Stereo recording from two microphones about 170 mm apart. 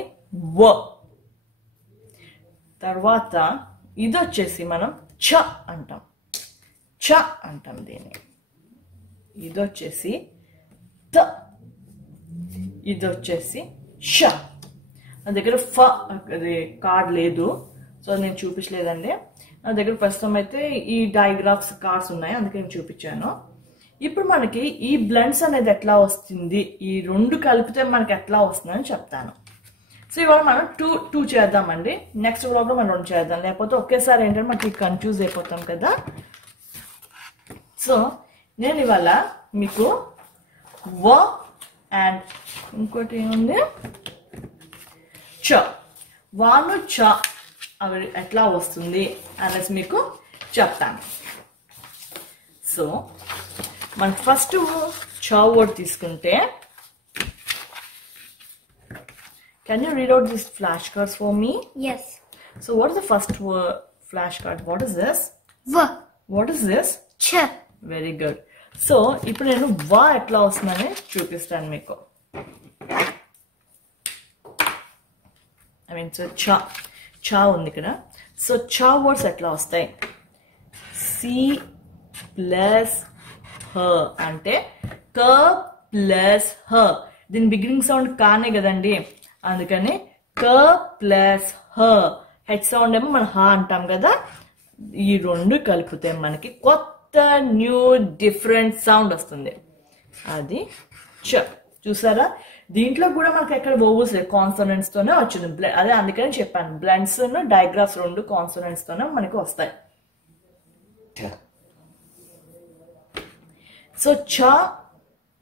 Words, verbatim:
వ. తర్వాత ఇది వచ్చేసి మనం చ అంటాం, చ అంటాం దీన్ని. ఇది వచ్చేసి త, ఇది వచ్చేసి ష. నా దగ్గర ఫ అది కార్డ్ లేదు, సో నేను చూపించలేదండి. నా దగ్గర ప్రస్తుతం అయితే ఈ డయాగ్రాఫ్స్ కార్డ్స్ ఉన్నాయి, అందుకే నేను చూపించాను. ఇప్పుడు మనకి ఈ బ్లెండ్స్ అనేది ఎట్లా వస్తుంది, ఈ రెండు కలిపితే మనకి ఎట్లా వస్తుందని చెప్తాను. సో ఇవాళ మనం టూ టూ చేద్దామండి, నెక్స్ట్ వ్లాగ్లో మనం రెండు చేద్దాం, లేకపోతే ఒకేసారి ఏంటంటే మనకి కన్ఫ్యూజ్ అయిపోతాం కదా. సో నేను ఇవాళ మీకు వ అండ్ ఇంకోటి ఏముంది చ, వాను చ అవి ఎట్లా వస్తుంది అనేసి మీకు చెప్తాను. సో మనం ఫస్ట్ చ వర్డ్ తీసుకుంటే, can you read out these flashcards for me? Yes. So what is the first word flashcard? What is this? Va. What is this? Cha. Very good. So ఇప్పుడు నేను va ఎట్లా వస్తుందని చూపిస్తాను మీకు. I mean so cha, cha ఉంది ఇక్కడ. So cha words ఎట్లా వస్తాయి? C plus her అంటే క ప్లస్ హ. దీని బిగినింగ్ సౌండ్ కానే కదండి, అందుకని క ప్లస్ హ. హెచ్ సౌండ్ ఏమో మనం హ అంటాం కదా. ఈ రెండు కలిపితే మనకి కొత్త న్యూ డిఫరెంట్ సౌండ్ వస్తుంది, అది చ. చూసారా, దీంట్లో కూడా మనకి ఎక్కడ వోవెల్స్ లేదు, కాన్సోనెంట్స్ తోనే వచ్చింది. అదే అందుకని చెప్పాను, బ్లెండ్స్ డయాగ్రాఫ్స్ రెండు కాన్సోనెంట్స్ తోనే మనకి వస్తాయి. సో చ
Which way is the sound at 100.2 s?
40° left (ahead or behind).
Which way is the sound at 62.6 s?
55° left (ahead or behind).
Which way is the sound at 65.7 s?
Centre (ahead or behind).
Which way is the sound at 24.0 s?
55° left (ahead or behind).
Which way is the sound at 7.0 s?
45° left (ahead or behind).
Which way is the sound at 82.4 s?
40° left (ahead or behind).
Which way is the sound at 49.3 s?
55° left (ahead or behind).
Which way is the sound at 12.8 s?
45° left (ahead or behind).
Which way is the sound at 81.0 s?
40° left (ahead or behind).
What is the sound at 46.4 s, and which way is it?
Speech, 55° left (ahead or behind).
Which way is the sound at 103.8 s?
55° left (ahead or behind).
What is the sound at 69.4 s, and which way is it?
Speech, 45° left (ahead or behind).